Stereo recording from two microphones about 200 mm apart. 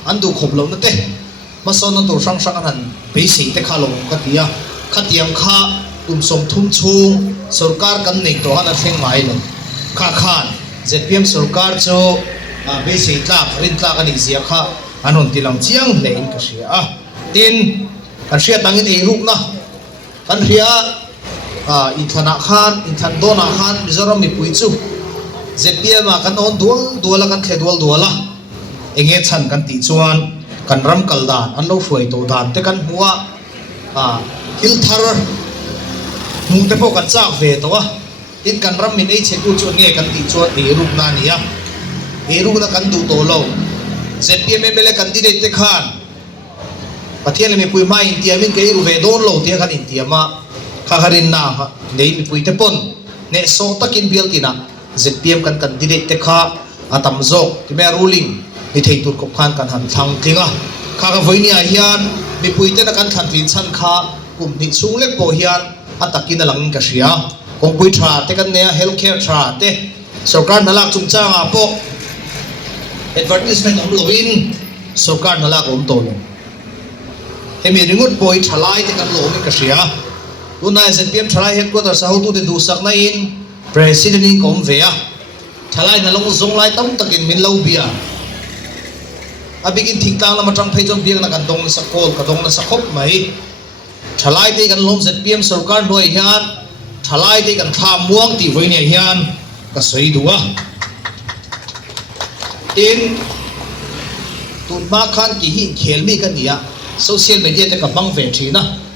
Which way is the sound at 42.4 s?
20° right (ahead or behind).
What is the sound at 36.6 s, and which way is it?
A man's voice, 20° right (ahead or behind).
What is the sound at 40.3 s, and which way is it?
A man's voice, 20° right (ahead or behind).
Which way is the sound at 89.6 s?
20° right (ahead or behind).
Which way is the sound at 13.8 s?
20° right (ahead or behind).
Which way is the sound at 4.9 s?
20° right (ahead or behind).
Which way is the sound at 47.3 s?
20° right (ahead or behind).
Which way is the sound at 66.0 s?
20° right (ahead or behind).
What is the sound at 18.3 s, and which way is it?
A man's voice, 20° right (ahead or behind).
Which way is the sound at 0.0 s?
20° right (ahead or behind).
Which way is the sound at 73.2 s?
20° right (ahead or behind).